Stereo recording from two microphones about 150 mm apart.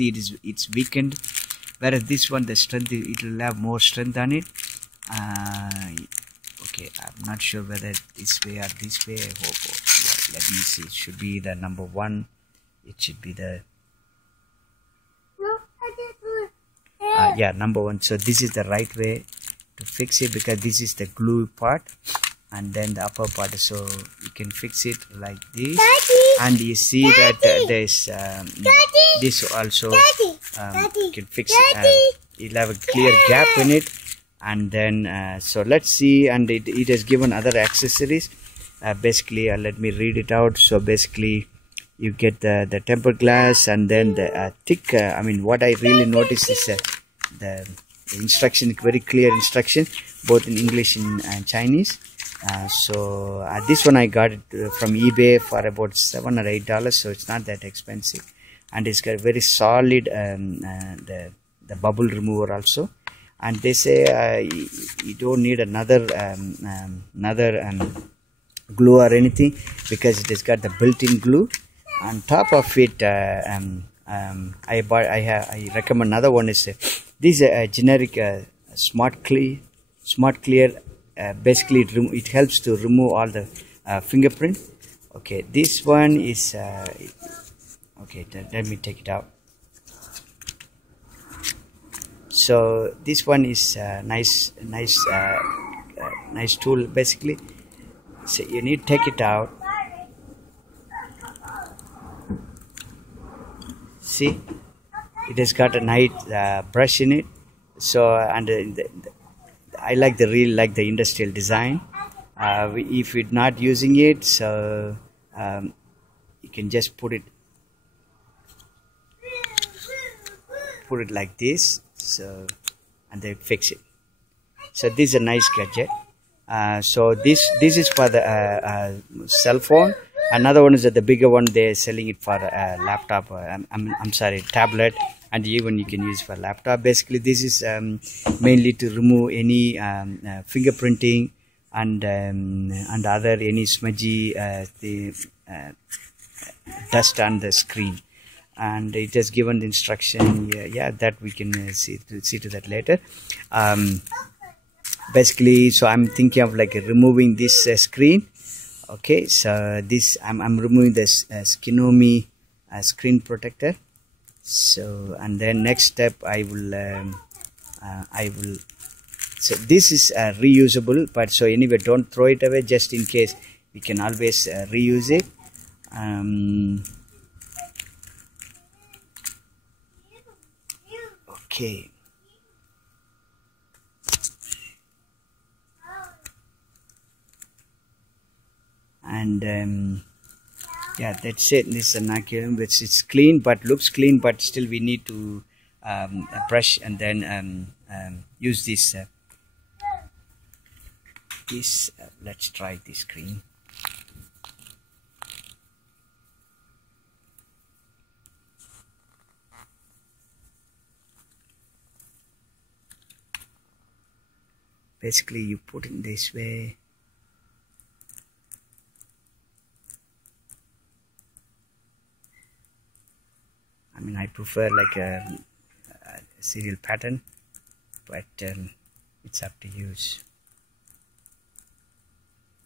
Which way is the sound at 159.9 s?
30° right (ahead or behind).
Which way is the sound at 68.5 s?
25° right (ahead or behind).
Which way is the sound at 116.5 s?
20° right (ahead or behind).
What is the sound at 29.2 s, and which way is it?
Speech, centre (ahead or behind).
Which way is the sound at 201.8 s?
20° right (ahead or behind).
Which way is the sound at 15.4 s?
40° left (ahead or behind).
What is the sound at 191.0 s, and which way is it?
Speech, 5° right (ahead or behind).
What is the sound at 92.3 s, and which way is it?
Speech, 20° right (ahead or behind).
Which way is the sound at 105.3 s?
15° right (ahead or behind).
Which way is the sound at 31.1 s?
Centre (ahead or behind).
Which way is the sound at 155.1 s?
20° right (ahead or behind).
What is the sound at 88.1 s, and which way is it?
Speech, 10° right (ahead or behind).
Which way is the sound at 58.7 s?
15° right (ahead or behind).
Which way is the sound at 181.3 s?
15° right (ahead or behind).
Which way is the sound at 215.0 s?
20° right (ahead or behind).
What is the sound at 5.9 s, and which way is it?
Speech, 25° right (ahead or behind).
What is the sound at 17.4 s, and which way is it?
Speech, centre (ahead or behind).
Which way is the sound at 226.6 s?
20° right (ahead or behind).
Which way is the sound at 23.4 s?
25° right (ahead or behind).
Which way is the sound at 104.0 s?
15° right (ahead or behind).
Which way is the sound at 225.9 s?
20° right (ahead or behind).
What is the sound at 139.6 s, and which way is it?
Speech, 10° right (ahead or behind).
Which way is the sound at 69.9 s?
20° right (ahead or behind).